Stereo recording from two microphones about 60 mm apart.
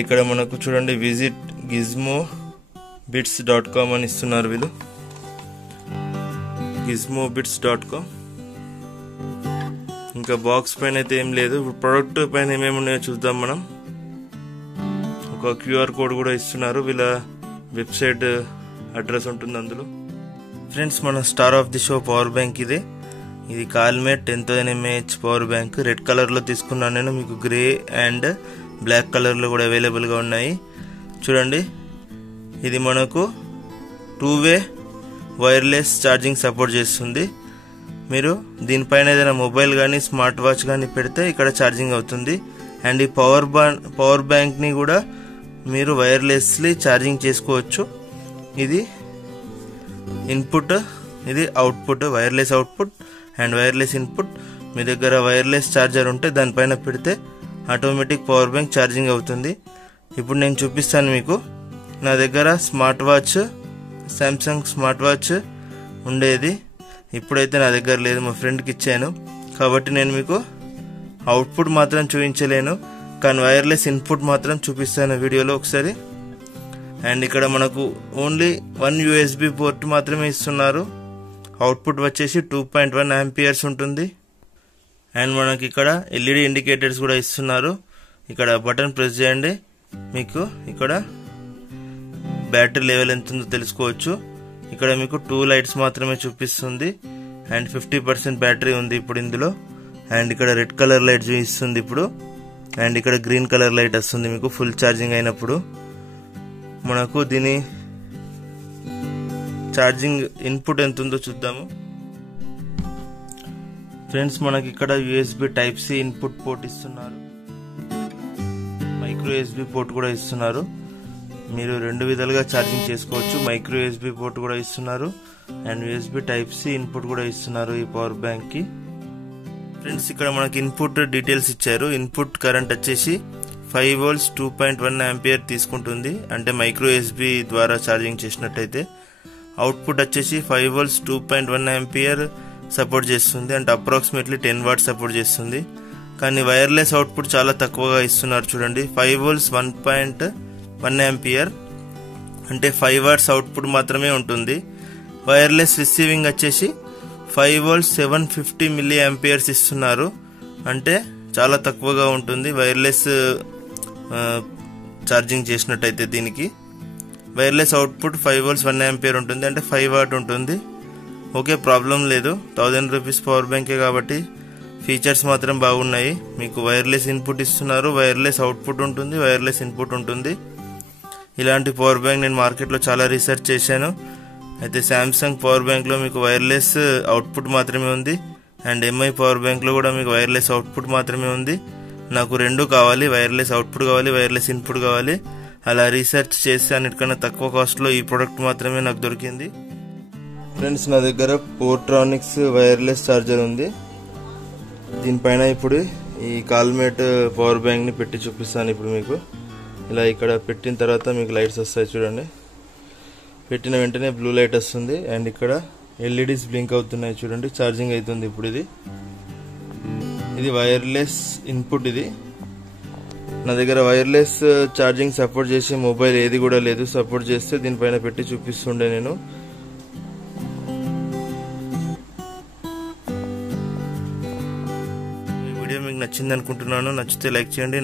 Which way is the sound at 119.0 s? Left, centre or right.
Centre.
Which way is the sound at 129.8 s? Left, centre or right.
Centre.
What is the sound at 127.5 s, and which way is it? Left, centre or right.
Speech, centre.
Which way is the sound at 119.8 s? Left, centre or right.
Right.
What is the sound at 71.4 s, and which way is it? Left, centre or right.
Speech, centre.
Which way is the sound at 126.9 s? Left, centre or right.
Centre.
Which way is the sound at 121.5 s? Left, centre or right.
Right.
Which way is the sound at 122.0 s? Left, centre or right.
Right.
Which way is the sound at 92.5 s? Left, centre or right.
Centre.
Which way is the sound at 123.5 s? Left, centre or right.
Right.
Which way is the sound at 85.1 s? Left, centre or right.
Centre.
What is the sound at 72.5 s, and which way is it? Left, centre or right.
Speech, centre.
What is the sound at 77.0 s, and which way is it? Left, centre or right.
Speech, centre.